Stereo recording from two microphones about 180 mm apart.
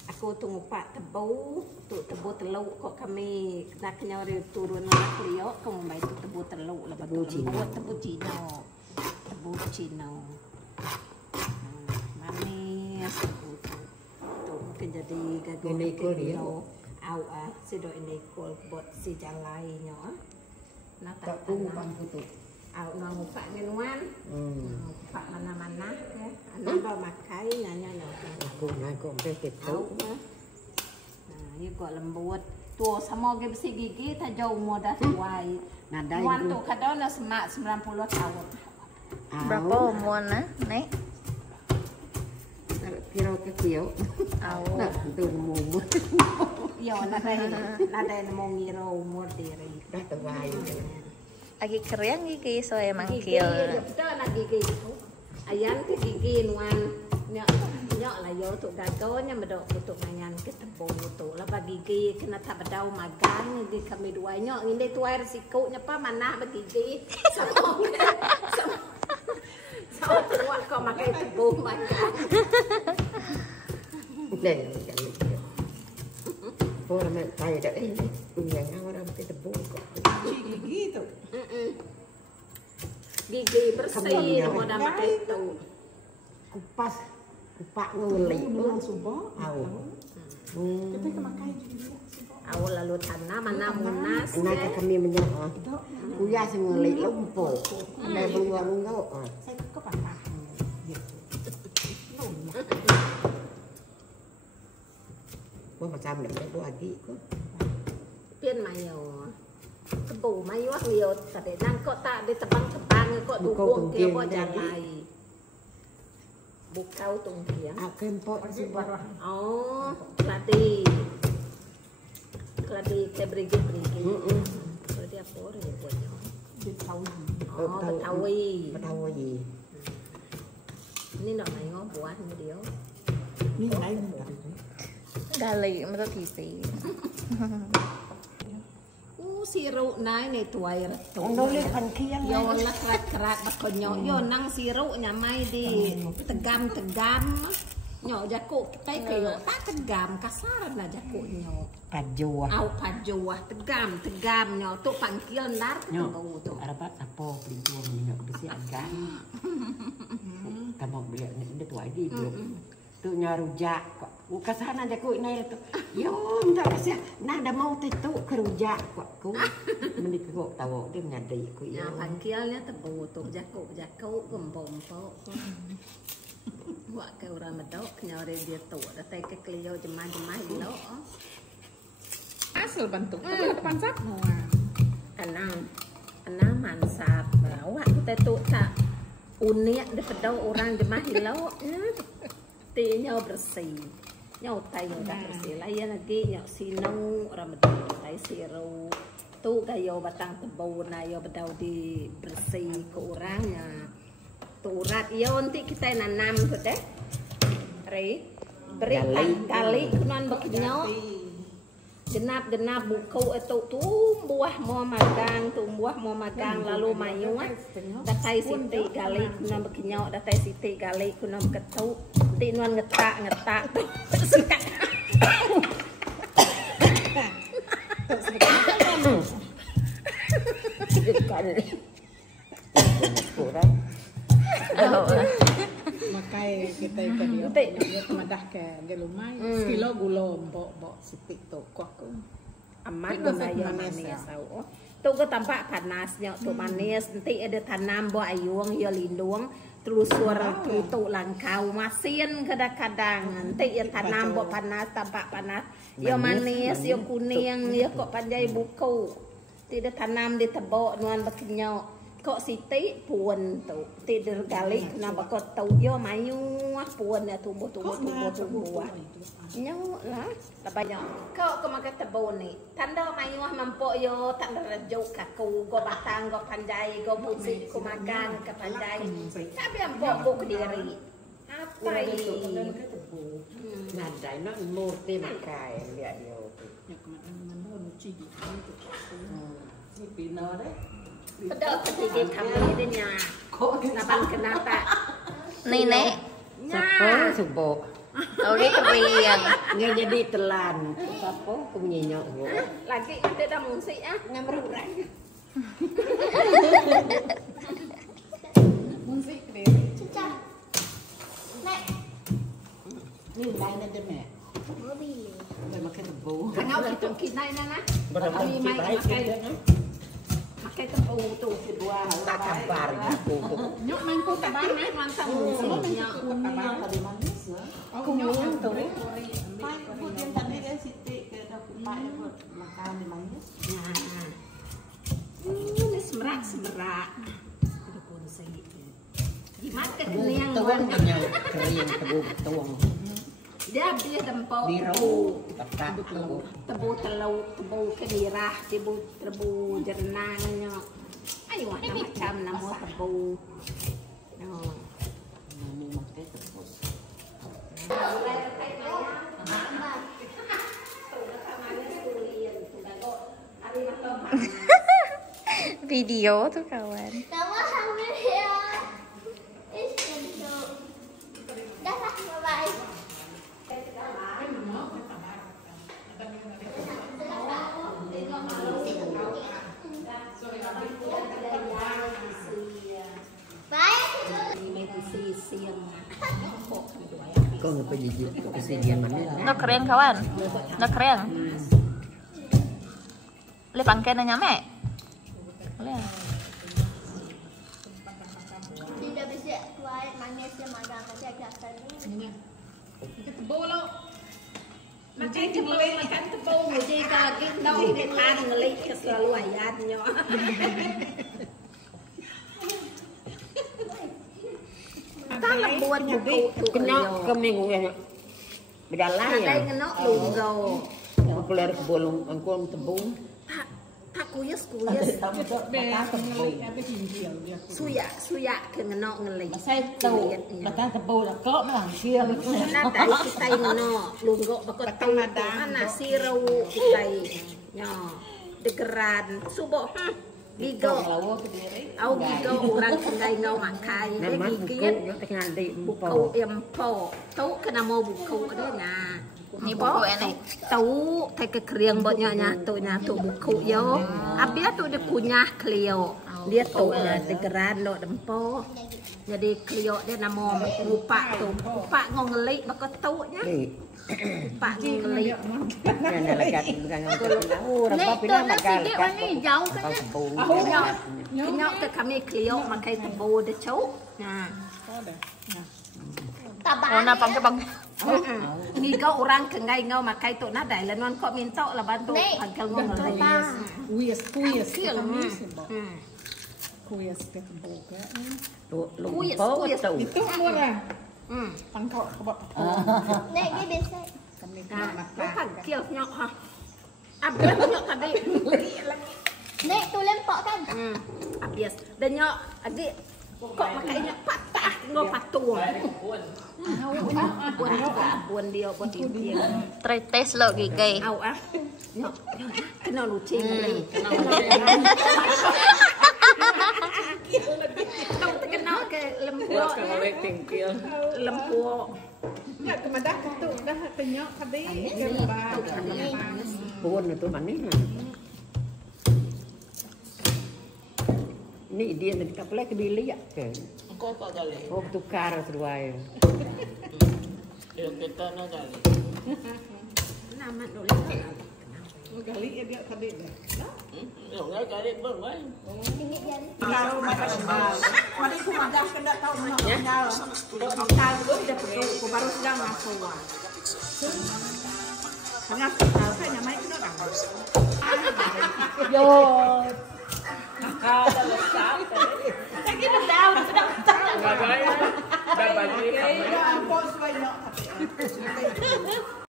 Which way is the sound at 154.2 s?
20° right (ahead or behind).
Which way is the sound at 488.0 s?
20° right (ahead or behind).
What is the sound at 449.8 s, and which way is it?
A woman's voice, 15° right (ahead or behind).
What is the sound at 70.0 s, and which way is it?
Speech, 5° right (ahead or behind).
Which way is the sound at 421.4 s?
Centre (ahead or behind).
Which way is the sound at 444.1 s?
5° right (ahead or behind).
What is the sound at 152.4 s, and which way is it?
Laughter, 30° right (ahead or behind).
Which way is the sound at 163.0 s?
Centre (ahead or behind).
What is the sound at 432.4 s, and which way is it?
Speech, 5° right (ahead or behind).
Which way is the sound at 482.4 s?
10° right (ahead or behind).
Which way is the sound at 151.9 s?
5° right (ahead or behind).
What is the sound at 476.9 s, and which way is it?
A woman's voice, 5° right (ahead or behind).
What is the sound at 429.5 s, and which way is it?
A woman's voice, 50° right (ahead or behind).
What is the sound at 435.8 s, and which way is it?
Speech, centre (ahead or behind).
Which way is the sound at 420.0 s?
20° right (ahead or behind).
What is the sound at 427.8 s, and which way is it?
A woman's voice, 15° right (ahead or behind).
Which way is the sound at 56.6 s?
5° right (ahead or behind).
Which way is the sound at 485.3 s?
10° right (ahead or behind).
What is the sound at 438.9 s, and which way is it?
Speech, centre (ahead or behind).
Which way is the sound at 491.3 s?
15° right (ahead or behind).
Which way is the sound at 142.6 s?
40° right (ahead or behind).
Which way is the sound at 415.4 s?
15° right (ahead or behind).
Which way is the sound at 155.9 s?
5° right (ahead or behind).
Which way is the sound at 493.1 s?
5° right (ahead or behind).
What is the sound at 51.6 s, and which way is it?
Chuckle, 10° right (ahead or behind).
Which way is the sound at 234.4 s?
5° right (ahead or behind).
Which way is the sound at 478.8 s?
15° right (ahead or behind).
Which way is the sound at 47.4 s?
15° right (ahead or behind).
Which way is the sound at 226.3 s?
45° right (ahead or behind).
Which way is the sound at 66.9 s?
5° right (ahead or behind).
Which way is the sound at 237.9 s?
25° right (ahead or behind).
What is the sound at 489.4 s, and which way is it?
A woman's voice, centre (ahead or behind).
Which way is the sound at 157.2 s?
20° right (ahead or behind).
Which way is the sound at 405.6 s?
50° right (ahead or behind).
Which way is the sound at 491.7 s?
35° right (ahead or behind).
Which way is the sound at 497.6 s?
5° right (ahead or behind).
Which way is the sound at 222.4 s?
5° right (ahead or behind).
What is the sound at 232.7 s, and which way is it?
Cough, 40° right (ahead or behind).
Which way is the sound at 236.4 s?
40° right (ahead or behind).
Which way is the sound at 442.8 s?
20° right (ahead or behind).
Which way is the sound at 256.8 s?
10° right (ahead or behind).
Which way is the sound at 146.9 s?
35° right (ahead or behind).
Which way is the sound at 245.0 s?
5° right (ahead or behind).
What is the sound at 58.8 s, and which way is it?
Speech, centre (ahead or behind).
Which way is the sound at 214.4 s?
Centre (ahead or behind).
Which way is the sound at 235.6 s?
10° right (ahead or behind).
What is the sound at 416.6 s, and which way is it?
A man's voice, 5° right (ahead or behind).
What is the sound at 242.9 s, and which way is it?
A woman's voice, centre (ahead or behind).